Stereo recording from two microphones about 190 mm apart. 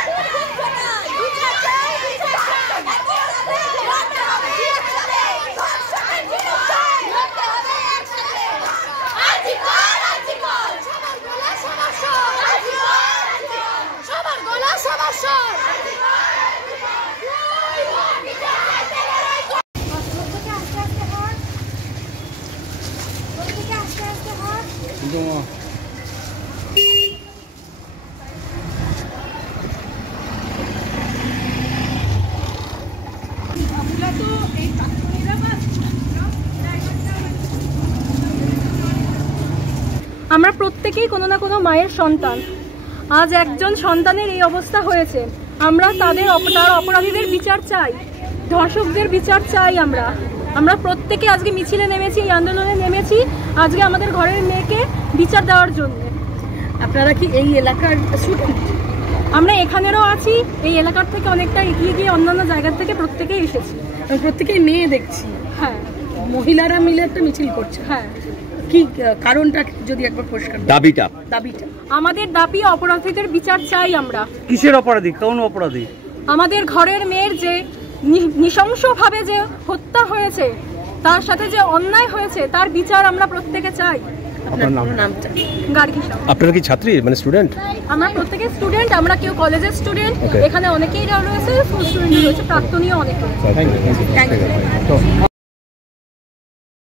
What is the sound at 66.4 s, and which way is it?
Speech, 40° left (ahead or behind).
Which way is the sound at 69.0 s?
45° left (ahead or behind).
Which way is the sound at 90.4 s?
Centre (ahead or behind).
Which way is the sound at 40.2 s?
10° left (ahead or behind).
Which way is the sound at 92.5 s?
5° left (ahead or behind).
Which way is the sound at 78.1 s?
5° left (ahead or behind).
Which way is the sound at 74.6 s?
5° right (ahead or behind).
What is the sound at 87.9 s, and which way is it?
A woman's voice, 10° left (ahead or behind).